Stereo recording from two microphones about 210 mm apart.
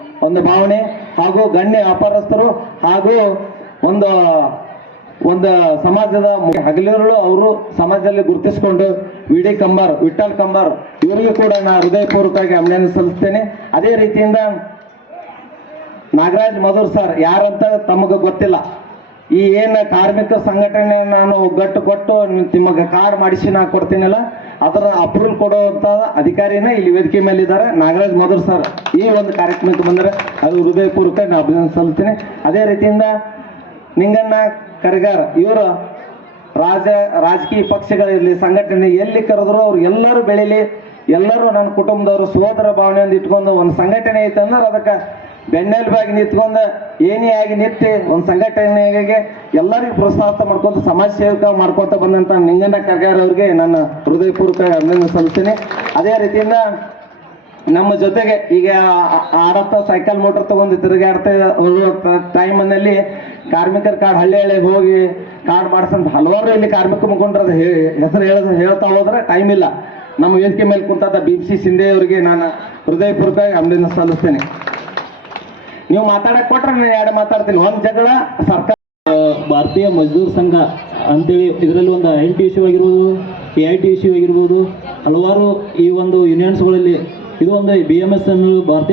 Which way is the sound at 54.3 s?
20° left (ahead or behind).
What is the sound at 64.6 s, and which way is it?
Speech, 45° left (ahead or behind).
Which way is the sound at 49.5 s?
45° left (ahead or behind).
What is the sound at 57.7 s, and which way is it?
Speech, 45° left (ahead or behind).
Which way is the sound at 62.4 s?
75° left (ahead or behind).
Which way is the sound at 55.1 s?
40° left (ahead or behind).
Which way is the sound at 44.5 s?
45° left (ahead or behind).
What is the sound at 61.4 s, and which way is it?
A man's voice, 80° left.